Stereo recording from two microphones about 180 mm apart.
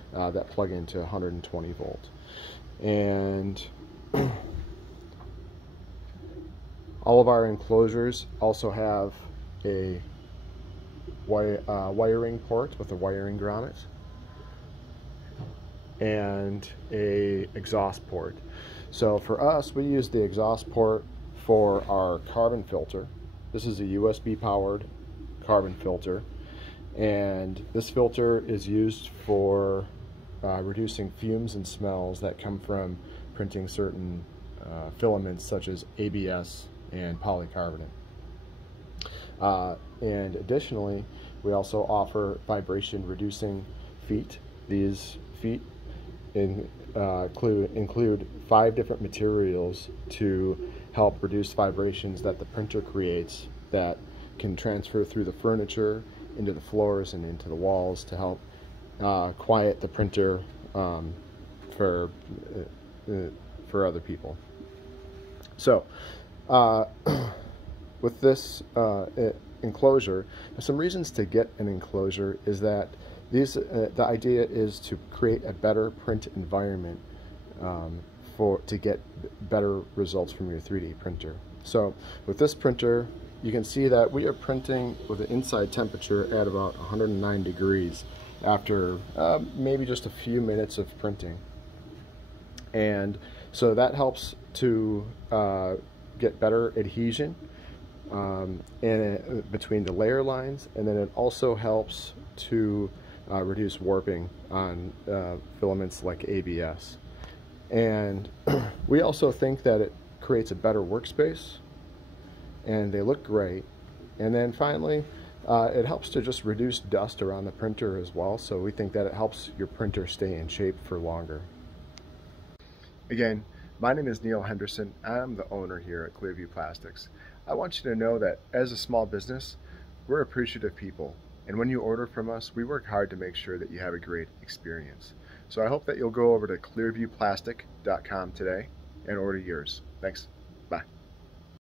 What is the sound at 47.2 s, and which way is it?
Speech, 30° left (ahead or behind).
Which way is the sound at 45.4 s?
40° left (ahead or behind).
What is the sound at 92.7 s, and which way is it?
Speech, 20° left (ahead or behind).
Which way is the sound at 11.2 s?
20° left (ahead or behind).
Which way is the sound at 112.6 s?
20° left (ahead or behind).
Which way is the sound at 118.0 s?
15° left (ahead or behind).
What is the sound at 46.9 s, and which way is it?
Speech, 35° left (ahead or behind).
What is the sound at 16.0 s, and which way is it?
Speech, 10° left (ahead or behind).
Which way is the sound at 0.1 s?
25° left (ahead or behind).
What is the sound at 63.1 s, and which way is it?
Speech, 20° left (ahead or behind).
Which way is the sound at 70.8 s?
25° left (ahead or behind).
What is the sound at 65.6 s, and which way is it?
Speech, 25° left (ahead or behind).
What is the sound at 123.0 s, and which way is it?
A man's voice, 5° left (ahead or behind).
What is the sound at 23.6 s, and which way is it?
Speech, 30° left (ahead or behind).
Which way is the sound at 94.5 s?
25° left (ahead or behind).